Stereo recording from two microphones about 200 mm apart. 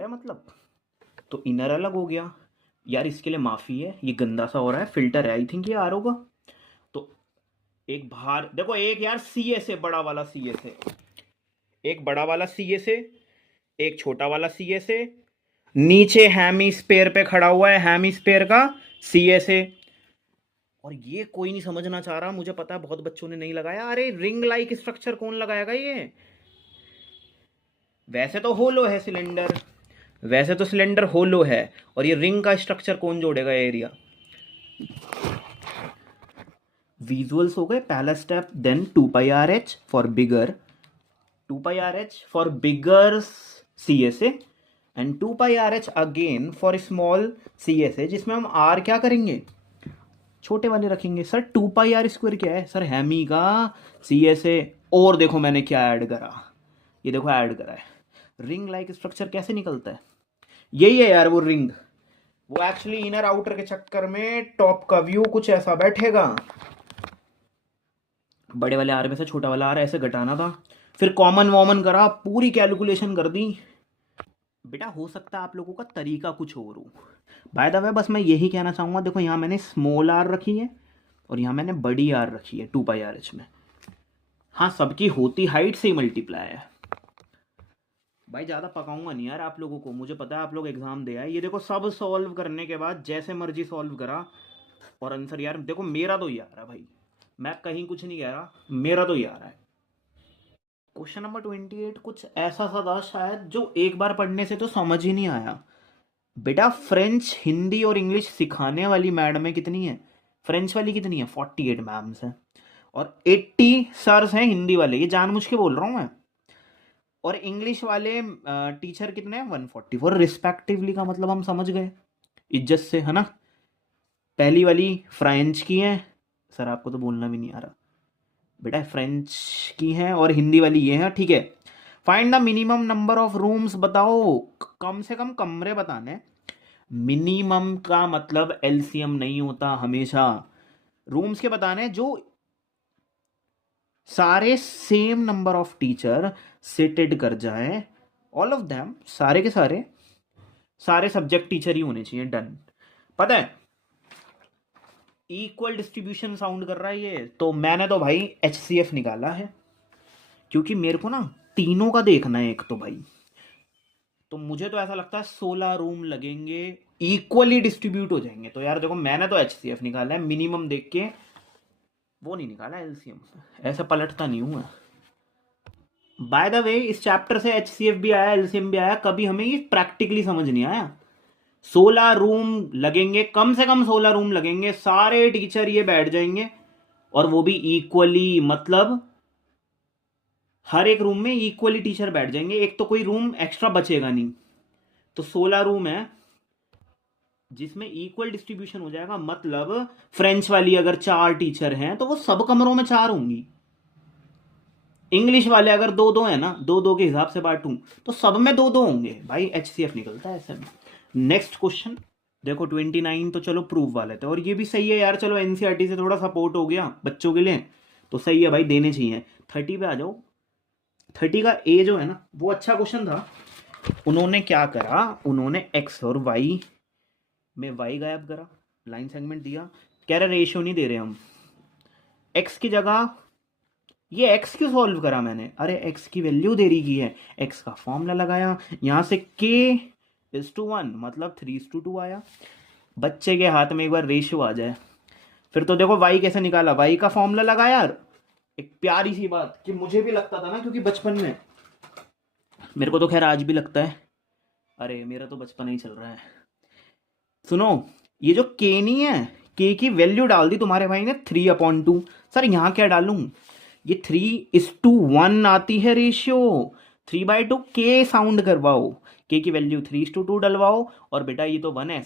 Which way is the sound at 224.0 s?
40° left (ahead or behind).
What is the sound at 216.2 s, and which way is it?
Speech, 15° left (ahead or behind).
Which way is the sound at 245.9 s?
15° left (ahead or behind).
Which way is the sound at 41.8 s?
30° left (ahead or behind).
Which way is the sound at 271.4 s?
40° left (ahead or behind).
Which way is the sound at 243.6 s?
45° left (ahead or behind).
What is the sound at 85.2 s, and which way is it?
Speech, 10° left (ahead or behind).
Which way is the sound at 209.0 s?
40° left (ahead or behind).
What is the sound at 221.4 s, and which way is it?
Speech, 50° left (ahead or behind).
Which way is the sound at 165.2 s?
15° left (ahead or behind).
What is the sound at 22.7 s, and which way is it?
A man's voice, 10° right (ahead or behind).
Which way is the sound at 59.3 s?
25° left (ahead or behind).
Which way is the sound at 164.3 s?
40° left (ahead or behind).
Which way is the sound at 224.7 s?
30° left (ahead or behind).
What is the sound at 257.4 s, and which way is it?
Speech, 15° left (ahead or behind).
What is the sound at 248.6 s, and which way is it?
Speech, 40° left (ahead or behind).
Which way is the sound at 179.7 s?
40° left (ahead or behind).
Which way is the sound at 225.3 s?
20° left (ahead or behind).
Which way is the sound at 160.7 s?
10° left (ahead or behind).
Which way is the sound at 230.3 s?
40° left (ahead or behind).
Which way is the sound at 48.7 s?
45° left (ahead or behind).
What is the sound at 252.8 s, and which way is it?
Speech, 10° left (ahead or behind).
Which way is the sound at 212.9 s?
10° left (ahead or behind).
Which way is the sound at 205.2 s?
40° left (ahead or behind).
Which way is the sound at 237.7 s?
15° left (ahead or behind).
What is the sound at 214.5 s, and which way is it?
Speech, 50° left (ahead or behind).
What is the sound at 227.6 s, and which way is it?
Speech, 15° left (ahead or behind).